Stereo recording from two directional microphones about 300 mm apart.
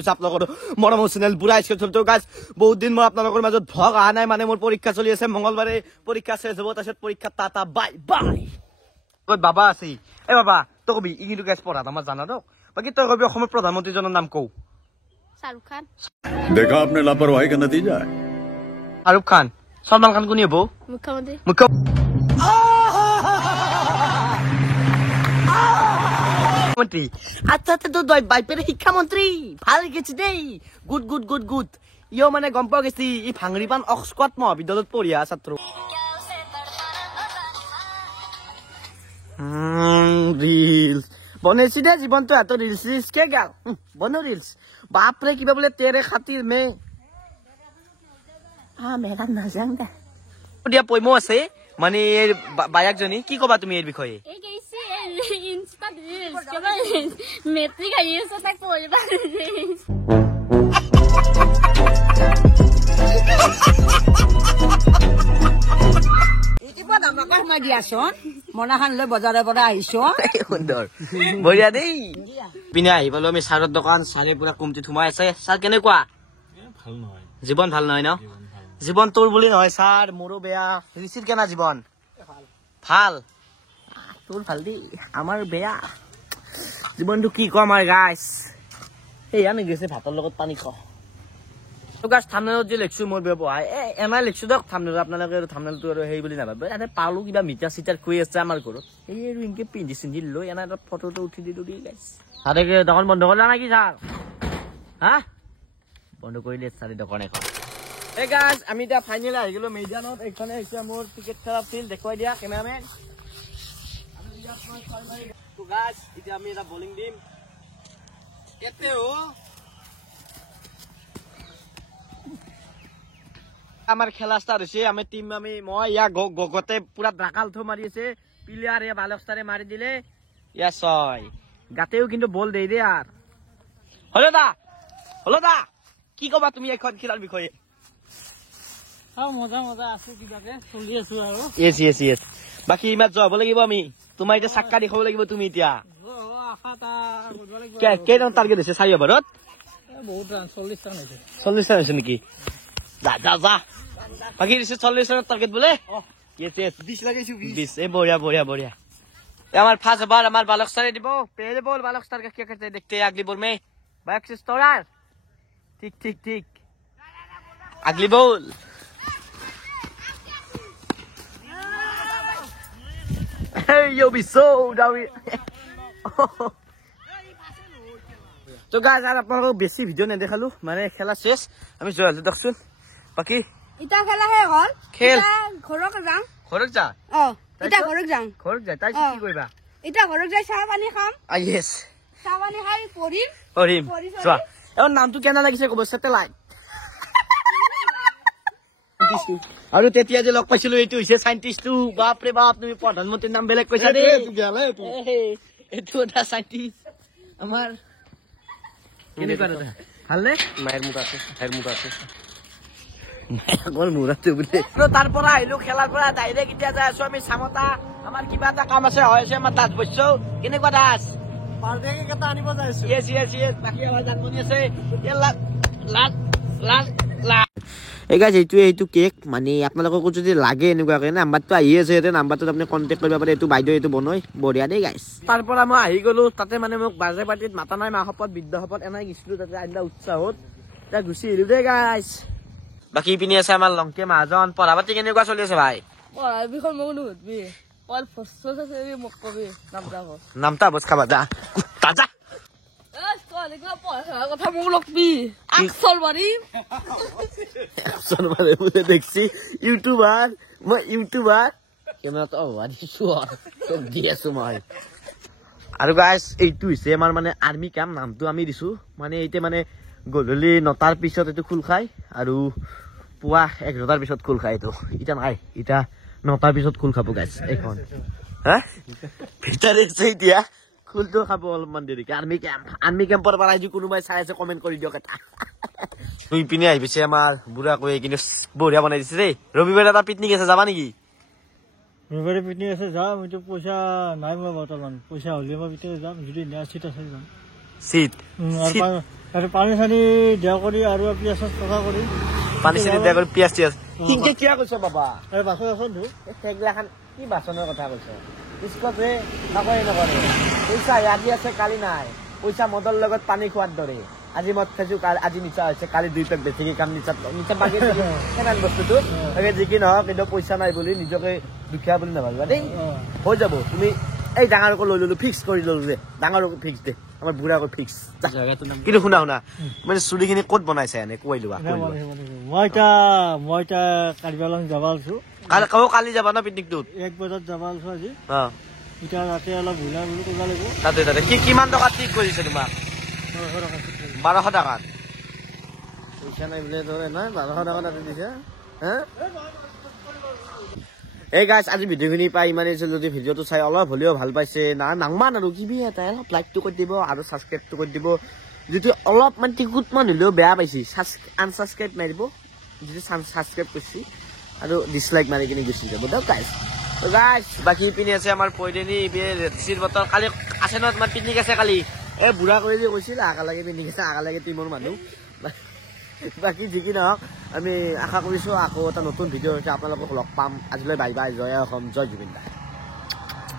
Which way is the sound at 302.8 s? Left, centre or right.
Centre.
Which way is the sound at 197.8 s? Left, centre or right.
Centre.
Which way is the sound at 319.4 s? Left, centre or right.
Centre.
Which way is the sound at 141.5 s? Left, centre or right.
Centre.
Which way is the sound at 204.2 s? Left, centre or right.
Centre.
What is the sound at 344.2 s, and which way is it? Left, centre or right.
A man's voice, centre.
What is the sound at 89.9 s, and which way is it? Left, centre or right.
Speech, left.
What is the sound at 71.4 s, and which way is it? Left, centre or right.
A woman's voice, centre.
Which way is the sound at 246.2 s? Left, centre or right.
Right.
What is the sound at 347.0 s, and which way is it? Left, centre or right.
A man's voice, centre.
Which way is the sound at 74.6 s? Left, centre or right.
Centre.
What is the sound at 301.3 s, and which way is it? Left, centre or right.
Speech, centre.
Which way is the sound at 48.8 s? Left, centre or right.
Centre.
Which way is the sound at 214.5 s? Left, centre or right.
Centre.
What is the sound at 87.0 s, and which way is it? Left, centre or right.
Speech, centre.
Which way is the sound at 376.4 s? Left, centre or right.
Centre.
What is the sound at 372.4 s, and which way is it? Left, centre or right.
Speech, centre.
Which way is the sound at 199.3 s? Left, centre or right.
Centre.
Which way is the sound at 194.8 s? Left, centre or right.
Right.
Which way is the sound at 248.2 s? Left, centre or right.
Centre.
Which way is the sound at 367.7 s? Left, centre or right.
Centre.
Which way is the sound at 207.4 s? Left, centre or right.
Right.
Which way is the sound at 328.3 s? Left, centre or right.
Centre.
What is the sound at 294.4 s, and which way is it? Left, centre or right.
Speech, right.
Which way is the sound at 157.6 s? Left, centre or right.
Centre.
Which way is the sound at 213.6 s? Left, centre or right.
Centre.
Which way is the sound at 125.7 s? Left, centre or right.
Centre.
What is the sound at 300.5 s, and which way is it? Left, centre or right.
Speech, centre.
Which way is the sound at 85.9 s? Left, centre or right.
Centre.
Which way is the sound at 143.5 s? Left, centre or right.
Centre.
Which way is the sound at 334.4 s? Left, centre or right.
Centre.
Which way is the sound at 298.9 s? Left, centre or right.
Right.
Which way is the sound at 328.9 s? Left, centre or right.
Centre.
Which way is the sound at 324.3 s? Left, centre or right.
Centre.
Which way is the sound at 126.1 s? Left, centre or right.
Centre.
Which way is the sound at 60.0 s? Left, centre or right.
Centre.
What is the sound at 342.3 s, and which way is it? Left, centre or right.
Speech, right.